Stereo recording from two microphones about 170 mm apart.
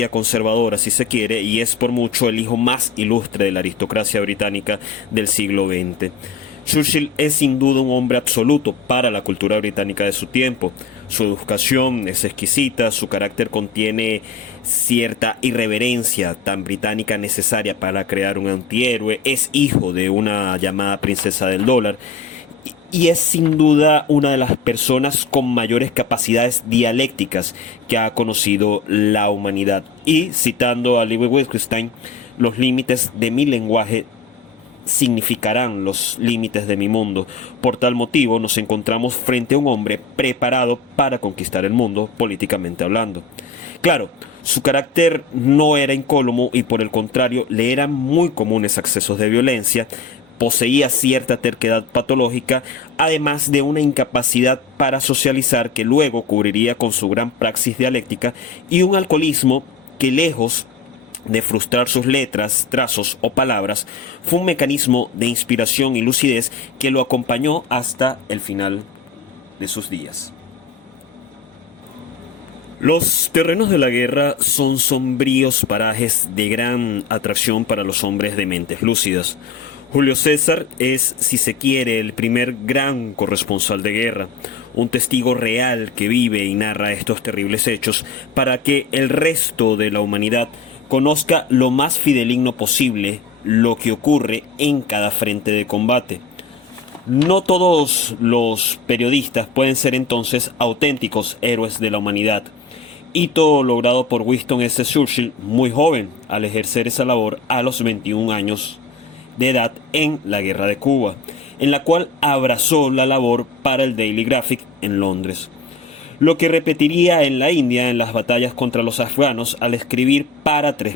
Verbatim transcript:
conservadora, si se quiere, y es por mucho el hijo más ilustre de la aristocracia británica del siglo veinte. Churchill es sin duda un hombre absoluto para la cultura británica de su tiempo. Su educación es exquisita, su carácter contiene cierta irreverencia tan británica necesaria para crear un antihéroe, es hijo de una llamada princesa del dólar, y es sin duda una de las personas con mayores capacidades dialécticas que ha conocido la humanidad. Y citando a Levi Wittgenstein, los límites de mi lenguaje significarán los límites de mi mundo. Por tal motivo nos encontramos frente a un hombre preparado para conquistar el mundo, políticamente hablando. Claro, su carácter no era incólume y por el contrario le eran muy comunes accesos de violencia. Poseía cierta terquedad patológica, además de una incapacidad para socializar que luego cubriría con su gran praxis dialéctica, y un alcoholismo que, lejos de frustrar sus letras, trazos o palabras, fue un mecanismo de inspiración y lucidez que lo acompañó hasta el final de sus días. Los terrenos de la guerra son sombríos parajes de gran atracción para los hombres de mentes lúcidas. Julio César es, si se quiere, el primer gran corresponsal de guerra, un testigo real que vive y narra estos terribles hechos para que el resto de la humanidad conozca lo más fideligno posible lo que ocurre en cada frente de combate. No todos los periodistas pueden ser entonces auténticos héroes de la humanidad. Hito logrado por Winston S. Churchill, muy joven, al ejercer esa labor a los veintiún años de edad en la Guerra de Cuba, en la cual abrazó la labor para el Daily Graphic en Londres. Lo que repetiría en la India en las batallas contra los afganos al escribir para tres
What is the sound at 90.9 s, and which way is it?
Speech, 45° left (ahead or behind).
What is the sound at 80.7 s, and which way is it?
Speech, 60° left (ahead or behind).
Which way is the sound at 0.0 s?
60° left (ahead or behind).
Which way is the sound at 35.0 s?
40° left (ahead or behind).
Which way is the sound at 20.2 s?
55° left (ahead or behind).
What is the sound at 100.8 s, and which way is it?
Speech, 35° left (ahead or behind).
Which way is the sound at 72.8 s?
65° left (ahead or behind).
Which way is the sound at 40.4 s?
50° left (ahead or behind).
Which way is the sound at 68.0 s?
25° left (ahead or behind).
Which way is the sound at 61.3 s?
55° left (ahead or behind).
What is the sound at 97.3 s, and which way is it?
Speech, 35° left (ahead or behind).